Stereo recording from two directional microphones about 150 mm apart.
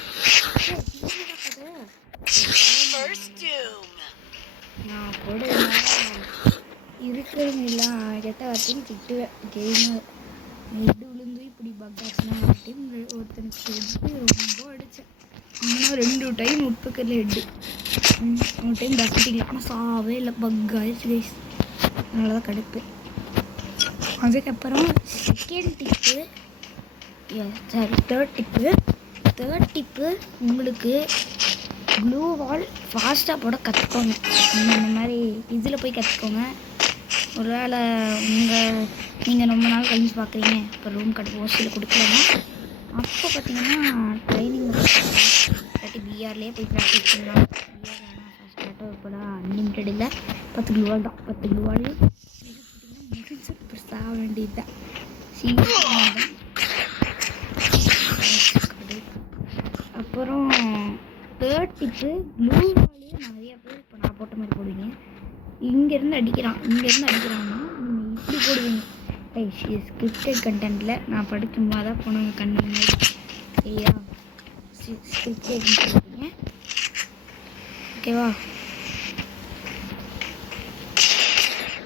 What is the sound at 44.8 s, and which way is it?
Speech, 50° left (ahead or behind).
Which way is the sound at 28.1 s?
10° right (ahead or behind).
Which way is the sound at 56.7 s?
60° left (ahead or behind).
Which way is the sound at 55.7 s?
55° left (ahead or behind).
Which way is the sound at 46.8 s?
65° left (ahead or behind).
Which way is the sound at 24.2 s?
20° right (ahead or behind).